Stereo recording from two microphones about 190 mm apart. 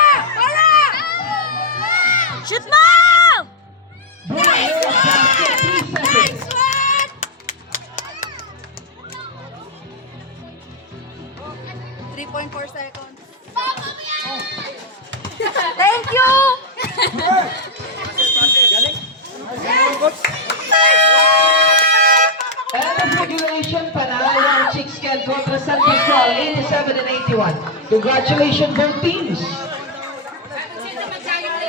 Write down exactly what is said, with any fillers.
Shoot mo! Nice one! Nice one! three point four seconds. Thank you! And of regulation, Panalawan Chickscan contra San Pascual, eighty-seven and eighty-one. Congratulations both teams!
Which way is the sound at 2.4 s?
20° left (ahead or behind).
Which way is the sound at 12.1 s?
45° left (ahead or behind).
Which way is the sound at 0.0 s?
50° left (ahead or behind).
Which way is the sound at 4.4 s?
40° left (ahead or behind).